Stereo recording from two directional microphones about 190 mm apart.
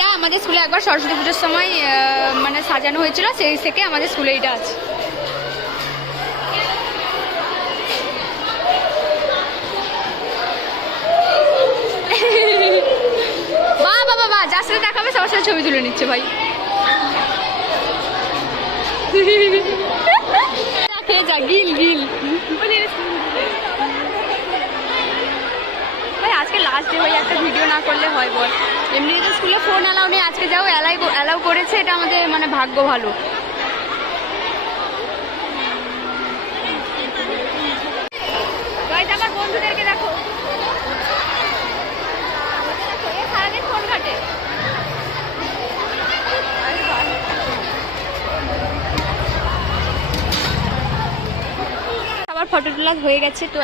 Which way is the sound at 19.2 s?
10° right (ahead or behind).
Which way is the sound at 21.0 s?
35° right (ahead or behind).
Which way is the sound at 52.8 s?
35° right (ahead or behind).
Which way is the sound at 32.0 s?
30° right (ahead or behind).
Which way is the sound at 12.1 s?
15° right (ahead or behind).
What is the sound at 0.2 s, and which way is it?
A woman's voice, 30° right (ahead or behind).